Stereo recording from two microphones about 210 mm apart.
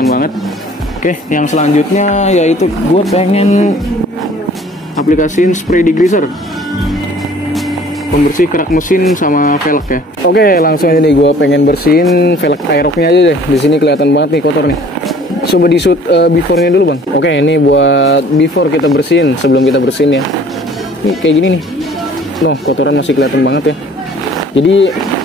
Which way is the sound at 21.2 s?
65° left (ahead or behind).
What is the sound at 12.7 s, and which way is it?
Speech, 45° left (ahead or behind).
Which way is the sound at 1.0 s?
35° left (ahead or behind).